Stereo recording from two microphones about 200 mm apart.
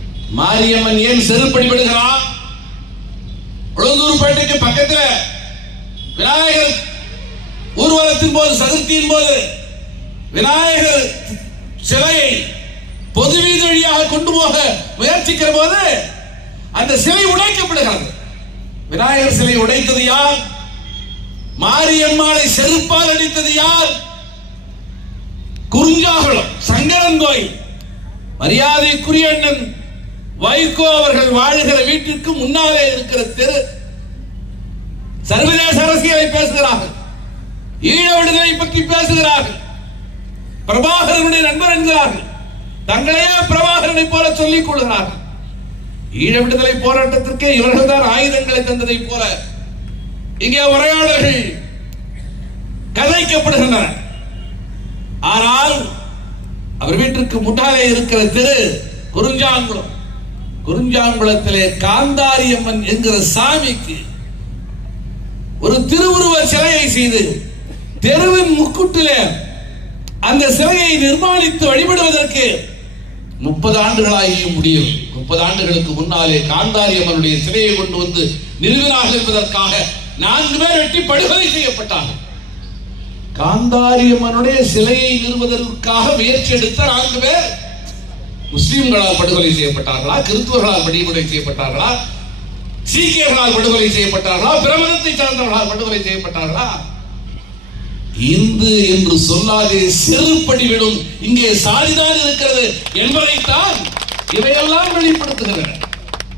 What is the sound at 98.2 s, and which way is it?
A man's voice, 20° right (ahead or behind).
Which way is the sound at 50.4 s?
30° right (ahead or behind).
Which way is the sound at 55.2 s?
30° right (ahead or behind).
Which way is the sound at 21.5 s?
20° right (ahead or behind).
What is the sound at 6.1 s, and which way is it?
A man's voice, 20° right (ahead or behind).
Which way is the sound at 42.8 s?
30° right (ahead or behind).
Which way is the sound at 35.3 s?
30° right (ahead or behind).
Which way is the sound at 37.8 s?
30° right (ahead or behind).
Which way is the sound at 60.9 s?
30° right (ahead or behind).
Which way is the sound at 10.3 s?
20° right (ahead or behind).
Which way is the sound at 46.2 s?
35° right (ahead or behind).